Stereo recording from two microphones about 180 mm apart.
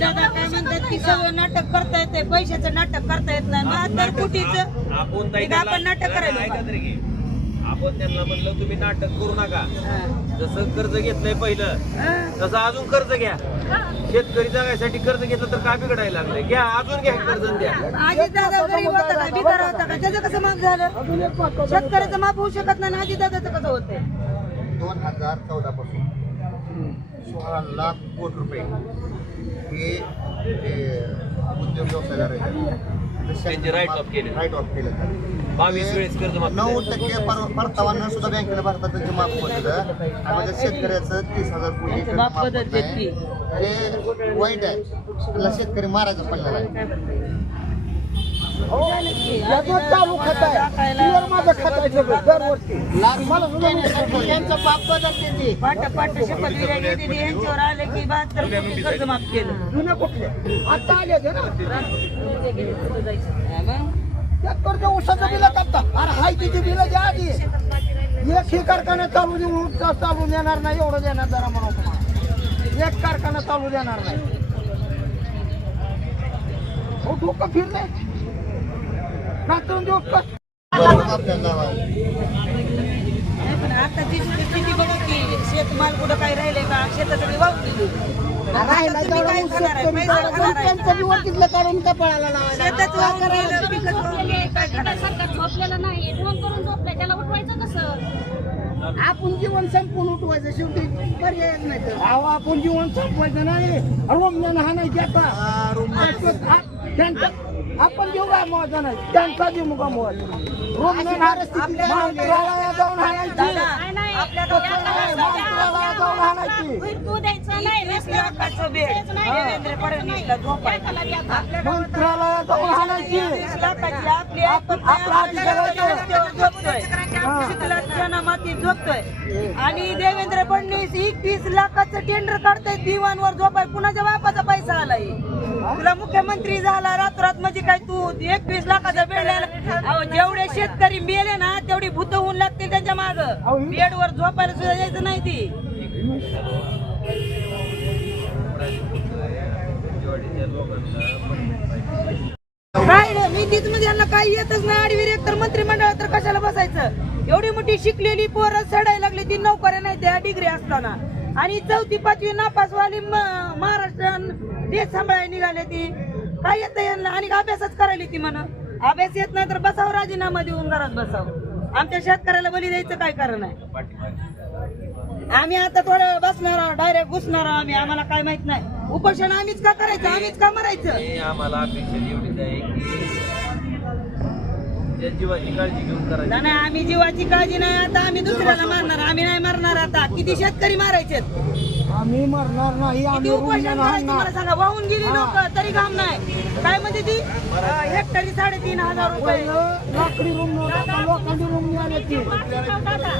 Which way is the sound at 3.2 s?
5° left (ahead or behind).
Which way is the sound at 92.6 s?
Centre (ahead or behind).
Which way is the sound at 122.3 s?
20° right (ahead or behind).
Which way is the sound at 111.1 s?
5° left (ahead or behind).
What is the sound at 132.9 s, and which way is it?
Speech, 25° right (ahead or behind).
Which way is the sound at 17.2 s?
70° left (ahead or behind).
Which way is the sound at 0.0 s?
60° left (ahead or behind).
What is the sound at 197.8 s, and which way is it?
Speech, centre (ahead or behind).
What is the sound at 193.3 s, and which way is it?
Speech, 10° right (ahead or behind).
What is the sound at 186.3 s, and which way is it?
Speech, 70° left (ahead or behind).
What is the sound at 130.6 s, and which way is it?
Speech, 20° right (ahead or behind).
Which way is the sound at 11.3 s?
Centre (ahead or behind).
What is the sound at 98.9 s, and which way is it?
A man's voice, 60° left (ahead or behind).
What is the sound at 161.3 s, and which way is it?
A woman's voice, 10° right (ahead or behind).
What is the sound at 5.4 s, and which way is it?
Speech, centre (ahead or behind).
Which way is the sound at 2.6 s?
15° left (ahead or behind).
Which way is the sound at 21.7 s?
Centre (ahead or behind).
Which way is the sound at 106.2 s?
45° left (ahead or behind).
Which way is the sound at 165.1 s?
5° right (ahead or behind).